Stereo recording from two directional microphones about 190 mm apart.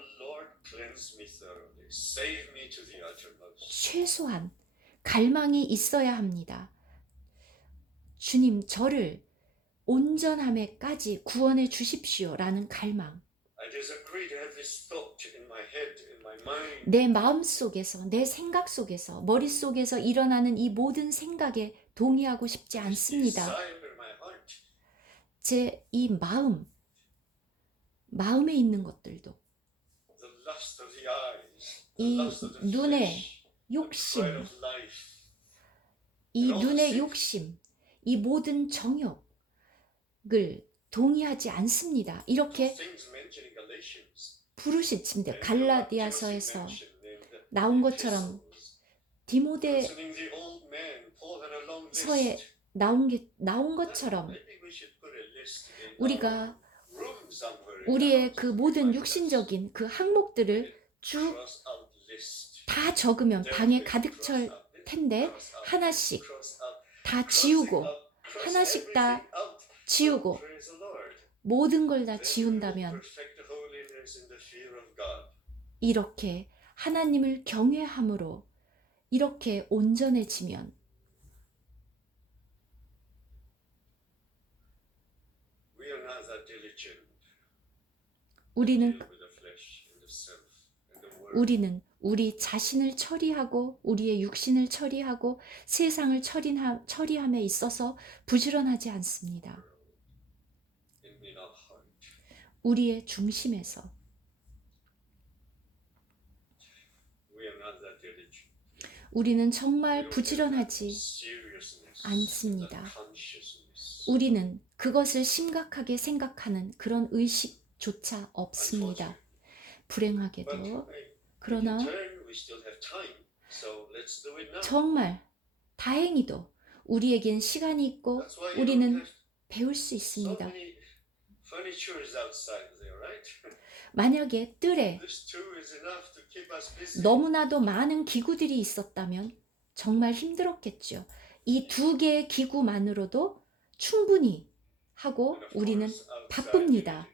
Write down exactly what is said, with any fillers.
최소한 갈망이 있어야 합니다. 주님, 저를 온전함에까지 구원해 주십시오라는 갈망. 내 마음속에서, 내 생각 속에서, 머릿속에서 일어나는 이 모든 생각에 동의하고 싶지 않습니다. 제 이 마음, 마음에 있는 것들도, 이 눈의 욕심, 이 눈의 욕심, 이 모든 정욕을 동의하지 않습니다. 이렇게 부르짖습니다. 갈라디아서에서 나온 것처럼, 디모데서에 나온 게 나온 것처럼 우리가 우리의 그 모든 육신적인 그 항목들을 쭉 다 적으면 방에 가득 찰 텐데, 하나씩 다 지우고 하나씩 다 지우고 모든 걸 다 지운다면 이렇게 하나님을 경외함으로 이렇게 온전해지면 우리는 우리는 우리 자신을 처리하고 우리의 육신을 처리하고 세상을 처리하, 처리함에 있어서 부지런하지 않습니다. 우리의 중심에서 우리는 정말 부지런하지 않습니다. 우리는 그것을 심각하게 생각하는 그런 의식조차 없습니다. 불행하게도. 그러나 정말 다행히도 우리에겐 시간이 있고 우리는 배울 수 있습니다. 만약에 뜰에 너무나도 많은 기구들이 있었다면 정말 힘들었겠죠. 이 두 개의 기구만으로도 충분히 하고 우리는 바쁩니다.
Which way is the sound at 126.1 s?
50° right (ahead or behind).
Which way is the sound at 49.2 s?
50° right (ahead or behind).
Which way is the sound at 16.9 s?
50° right (ahead or behind).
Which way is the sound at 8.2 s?
50° right (ahead or behind).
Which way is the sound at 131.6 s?
10° left (ahead or behind).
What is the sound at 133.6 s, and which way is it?
Speech, 50° right (ahead or behind).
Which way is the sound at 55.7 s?
50° right (ahead or behind).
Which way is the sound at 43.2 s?
10° left (ahead or behind).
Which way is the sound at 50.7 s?
5° right (ahead or behind).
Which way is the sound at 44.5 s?
50° right (ahead or behind).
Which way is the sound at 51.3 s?
5° left (ahead or behind).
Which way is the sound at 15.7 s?
5° left (ahead or behind).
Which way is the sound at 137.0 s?
50° right (ahead or behind).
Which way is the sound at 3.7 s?
50° right (ahead or behind).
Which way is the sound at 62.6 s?
55° right (ahead or behind).